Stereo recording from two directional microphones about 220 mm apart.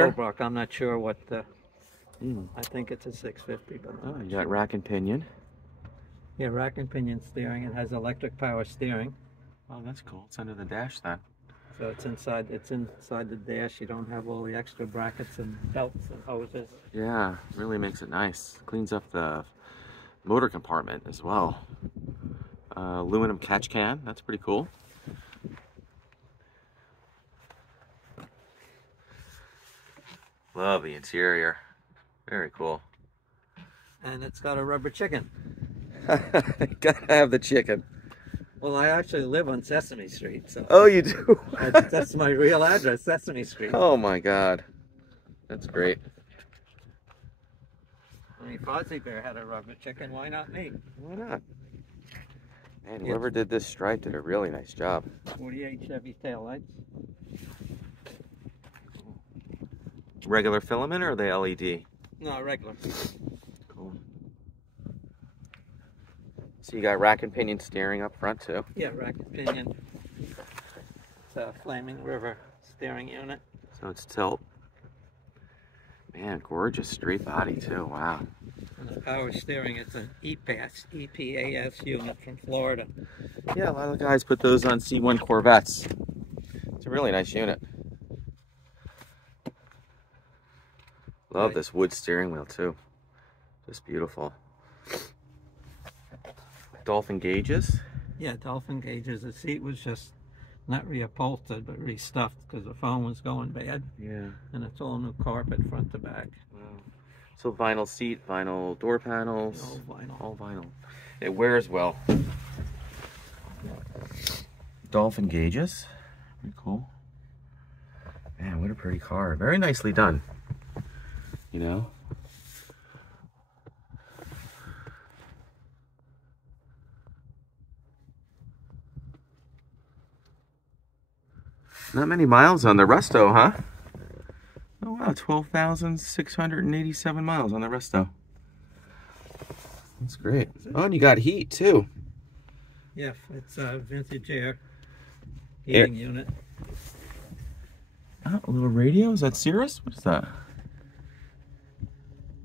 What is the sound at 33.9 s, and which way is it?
Speech, 30° right (ahead or behind).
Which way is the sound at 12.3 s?
30° right (ahead or behind).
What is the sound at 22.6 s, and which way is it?
Speech, 20° left (ahead or behind).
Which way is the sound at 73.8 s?
15° left (ahead or behind).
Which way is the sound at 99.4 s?
30° left (ahead or behind).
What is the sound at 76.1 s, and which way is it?
Speech, 10° left (ahead or behind).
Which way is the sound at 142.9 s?
50° left (ahead or behind).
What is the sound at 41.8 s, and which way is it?
Speech, 35° right (ahead or behind).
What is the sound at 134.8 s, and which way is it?
Speech, centre (ahead or behind).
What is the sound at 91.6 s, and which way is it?
Speech, 10° left (ahead or behind).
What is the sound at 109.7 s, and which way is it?
Speech, 30° left (ahead or behind).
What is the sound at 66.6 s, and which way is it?
Speech, 15° left (ahead or behind).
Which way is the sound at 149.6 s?
Centre (ahead or behind).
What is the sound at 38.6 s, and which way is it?
Speech, 35° right (ahead or behind).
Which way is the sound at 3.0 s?
15° right (ahead or behind).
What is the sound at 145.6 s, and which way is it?
A man's voice, 45° left (ahead or behind).